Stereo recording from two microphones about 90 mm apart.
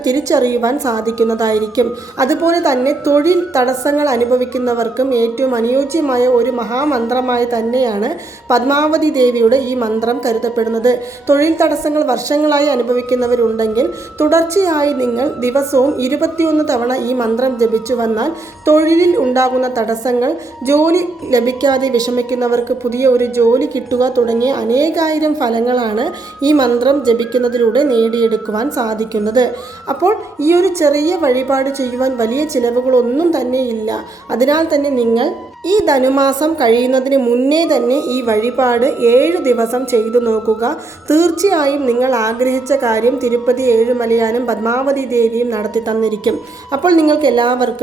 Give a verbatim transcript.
തിരിച്ചറിയുവാൻ സാധിക്കുന്നതായിരിക്കും. അതുപോലെ തന്നെ തൊഴിൽ തടസ്സങ്ങൾ അനുഭവിക്കുന്നവർക്കും ഏറ്റവും അനുയോജ്യമായ ഒരു മഹാമന്ത്രമായി തന്നെയാണ് പത്മാവതി ദേവിയുടെ ഈ മന്ത്രം കരുതപ്പെടുന്നത്. തൊഴിൽ തടസ്സങ്ങൾ വർഷങ്ങളായി അനുഭവിക്കുന്നവരുണ്ടെങ്കിൽ തുടർച്ചയായി നിങ്ങൾ ദിവസവും ഇരുപത്തിയൊന്ന് തവണ ഈ മന്ത്രം ജപിച്ചു വന്നാൽ തൊഴിലിൽ ഉണ്ടാകുന്ന തടസ്സങ്ങൾ, ജോലി ലഭിക്കാതെ വിഷമിക്കുന്നവർക്ക് പുതിയ ഒരു ജോലി കിട്ടുക തുടങ്ങിയ അനേകായിരം ഫലങ്ങളാണ് ഈ മന്ത്രം ജപിക്കുന്നതിലൂടെ നേടിയെടുക്കുവാൻ സാധിക്കുന്നത്. അപ്പോൾ ഈ ഒരു ചെറിയ വഴിപാട് ചെയ്യുവാൻ വലിയ ചിലവുകളൊന്നും തന്നെ ഇല്ല. അതിനാൽ തന്നെ നിങ്ങൾ ഈ ധനുമാസം കഴിയുന്നതിന് മുന്നേ തന്നെ ഈ വഴിപാട് ഏഴ് ദിവസം ചെയ്തു നോക്കുക. തീർച്ചയായും നിങ്ങൾ ആഗ്രഹിച്ച കാര്യം തിരുപ്പതി ഏഴുമലയാനും പത്മാവതി ദേവിയും നടത്തി തന്നിരിക്കും. അപ്പോൾ നിങ്ങൾക്ക് എല്ലാവർക്കും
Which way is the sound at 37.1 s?
30° right (ahead or behind).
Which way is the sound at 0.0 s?
45° right (ahead or behind).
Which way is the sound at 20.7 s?
30° right (ahead or behind).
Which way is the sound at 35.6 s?
45° right (ahead or behind).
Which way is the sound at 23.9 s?
45° right (ahead or behind).